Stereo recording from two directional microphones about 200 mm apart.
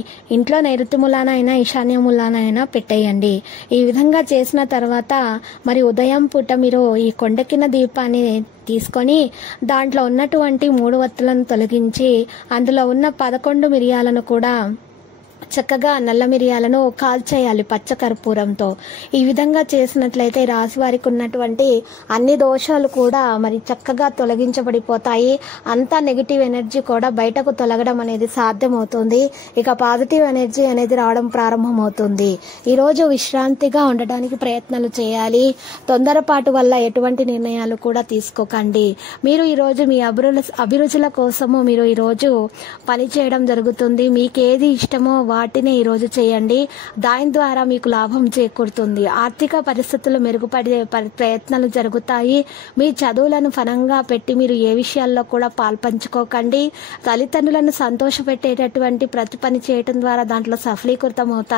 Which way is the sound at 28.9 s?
20° left (ahead or behind).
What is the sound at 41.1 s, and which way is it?
A woman's voice, 50° left (ahead or behind).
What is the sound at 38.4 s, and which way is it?
Speech, 55° left (ahead or behind).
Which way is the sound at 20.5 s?
35° left (ahead or behind).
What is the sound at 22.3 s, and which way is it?
A woman's voice, 5° right (ahead or behind).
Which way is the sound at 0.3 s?
35° left (ahead or behind).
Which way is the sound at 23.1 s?
20° left (ahead or behind).